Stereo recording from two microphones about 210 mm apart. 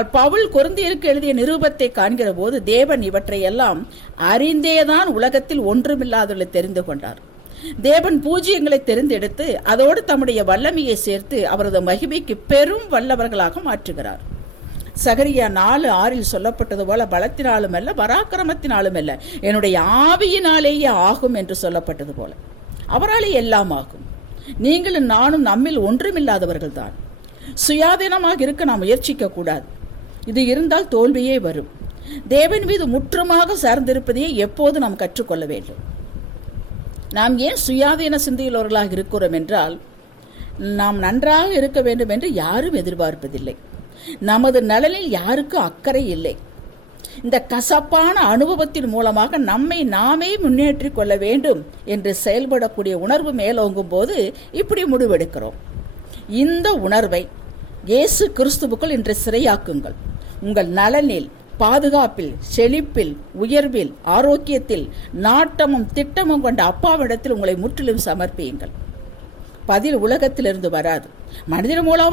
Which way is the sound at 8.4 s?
60° right (ahead or behind).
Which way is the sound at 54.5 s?
60° right (ahead or behind).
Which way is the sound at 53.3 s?
55° right (ahead or behind).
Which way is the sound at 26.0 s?
60° right (ahead or behind).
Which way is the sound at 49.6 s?
55° right (ahead or behind).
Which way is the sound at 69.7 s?
50° right (ahead or behind).